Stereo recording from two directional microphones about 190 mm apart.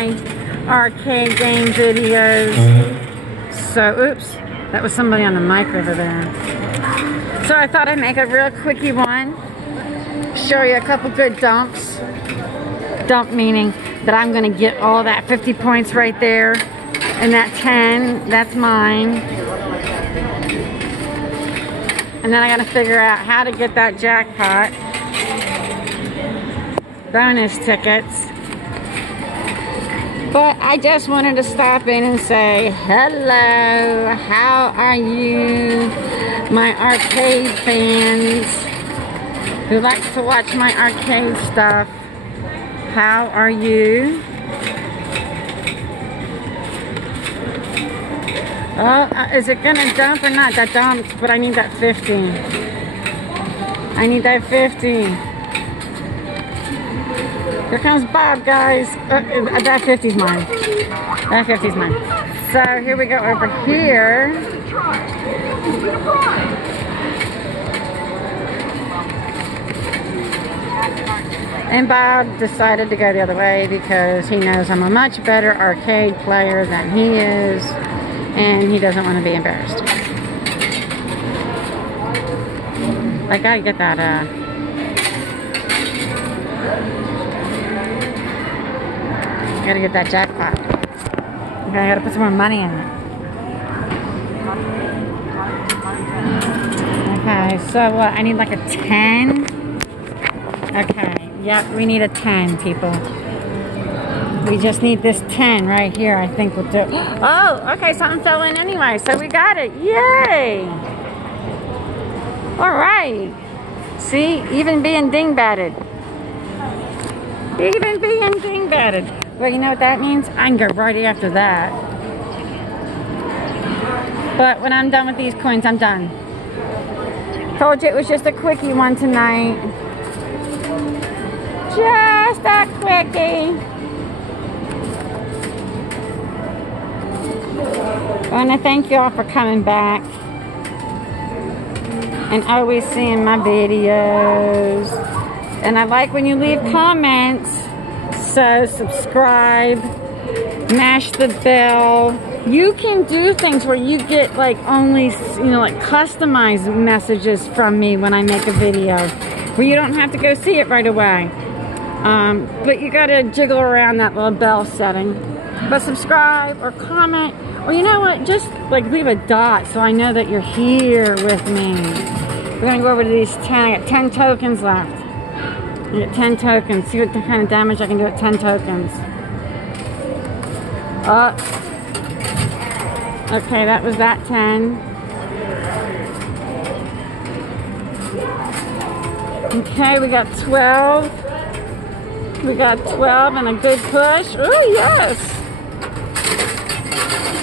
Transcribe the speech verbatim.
arcade game videos. So, oops, that was somebody on the mic over there. So I thought I'd make a real quickie one. Show you a couple good dumps. Dump meaning that I'm gonna get all that fifty points right there. And that ten, that's mine. And then I gotta figure out how to get that jackpot. Bonus tickets. But I just wanted to stop in and say, hello, how are you, my arcade fans who likes to watch my arcade stuff? How are you? Oh, uh, is it gonna dump or not? That dumped, but I need that fifty. I need that fifty. Here comes Bob, guys. Uh, that fifty's mine. That fifty's mine. So here we go over here. And Bob decided to go the other way because he knows I'm a much better arcade player than he is. And he doesn't want to be embarrassed. I gotta get that, uh... I gotta get that jackpot. Okay, I gotta put some more money in it. Okay, so what? I need like a ten? Okay, yep, we need a ten, people. We just need this ten right here, I think we'll do it. Oh, okay, something fell in anyway, so we got it. Yay! All right. See, even being ding-batted. Even being ding-batted. Well, you know what that means? I can go right after that. But when I'm done with these coins, I'm done. Told you it was just a quickie one tonight. Just a quickie. I want to thank you all for coming back and always seeing my videos. And I like when you leave comments. So subscribe, mash the bell. You can do things where you get like only, you know, like customized messages from me when I make a video, where you don't have to go see it right away. Um, but you gotta jiggle around that little bell setting. But subscribe or comment, or you know what, just like leave a dot so I know that you're here with me. We're gonna go over to these ten, I got ten tokens left. I got ten tokens, see what kind of damage I can do with ten tokens. Oh, okay, that was that ten. Okay, we got twelve. We got twelve and a good push. Oh, yes.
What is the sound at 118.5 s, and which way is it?
Speech, 35° left (ahead or behind).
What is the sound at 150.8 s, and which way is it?
A woman's voice, 35° left (ahead or behind).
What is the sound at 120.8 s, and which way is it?
Speech, 90° left.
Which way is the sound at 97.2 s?
25° left (ahead or behind).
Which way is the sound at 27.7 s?
15° left (ahead or behind).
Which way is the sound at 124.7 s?
85° left.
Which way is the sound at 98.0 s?
40° left (ahead or behind).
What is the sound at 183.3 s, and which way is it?
Speech, 30° left (ahead or behind).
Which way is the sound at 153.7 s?
25° left (ahead or behind).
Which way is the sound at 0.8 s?
15° left (ahead or behind).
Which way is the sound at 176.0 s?
30° left (ahead or behind).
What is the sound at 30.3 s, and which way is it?
A woman's voice, 30° left (ahead or behind).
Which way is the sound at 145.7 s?
30° left (ahead or behind).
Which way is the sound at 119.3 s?
20° left (ahead or behind).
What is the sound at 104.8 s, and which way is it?
A woman's voice, 25° left (ahead or behind).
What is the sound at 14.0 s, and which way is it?
A woman's voice, 15° left (ahead or behind).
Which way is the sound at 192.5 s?
25° left (ahead or behind).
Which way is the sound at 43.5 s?
30° left (ahead or behind).